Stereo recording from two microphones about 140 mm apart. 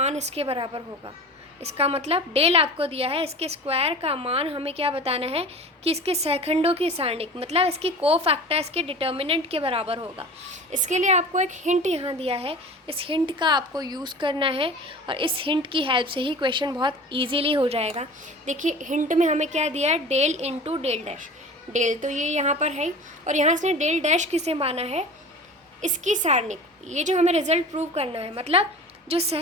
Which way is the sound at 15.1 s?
40° right (ahead or behind).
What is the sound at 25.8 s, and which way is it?
A woman's voice, 60° right (ahead or behind).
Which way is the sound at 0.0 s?
55° right (ahead or behind).